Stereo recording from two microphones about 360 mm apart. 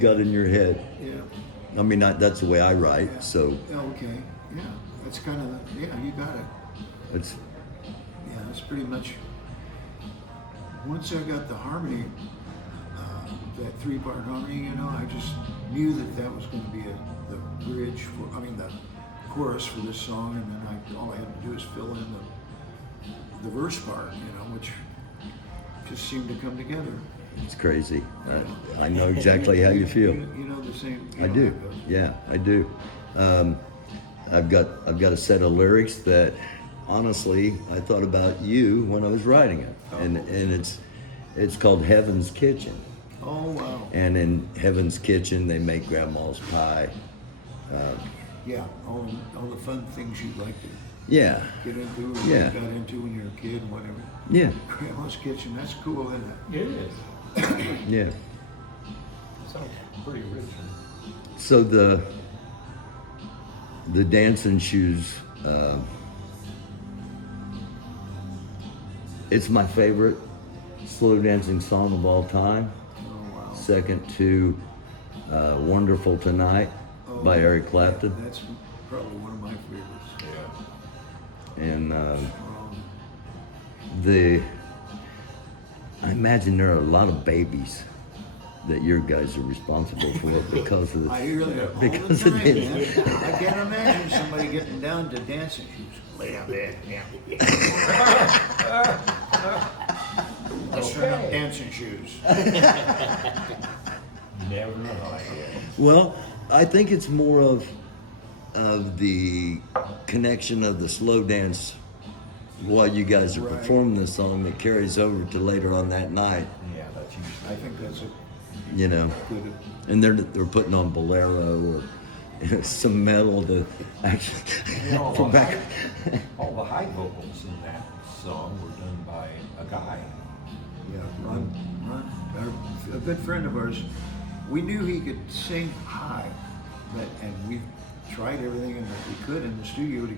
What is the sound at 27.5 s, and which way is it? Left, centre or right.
Speech, left.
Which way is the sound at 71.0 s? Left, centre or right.
Left.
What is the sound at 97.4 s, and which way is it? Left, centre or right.
Speech, left.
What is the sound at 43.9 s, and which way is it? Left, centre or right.
Speech, left.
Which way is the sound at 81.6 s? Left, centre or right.
Left.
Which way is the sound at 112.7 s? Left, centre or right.
Left.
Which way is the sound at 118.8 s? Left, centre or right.
Left.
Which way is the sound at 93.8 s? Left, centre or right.
Left.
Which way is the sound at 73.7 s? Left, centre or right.
Left.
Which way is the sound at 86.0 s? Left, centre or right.
Left.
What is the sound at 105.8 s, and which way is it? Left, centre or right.
Speech, left.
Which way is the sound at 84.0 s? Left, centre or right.
Left.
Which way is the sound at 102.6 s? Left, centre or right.
Left.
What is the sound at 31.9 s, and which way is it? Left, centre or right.
Speech, left.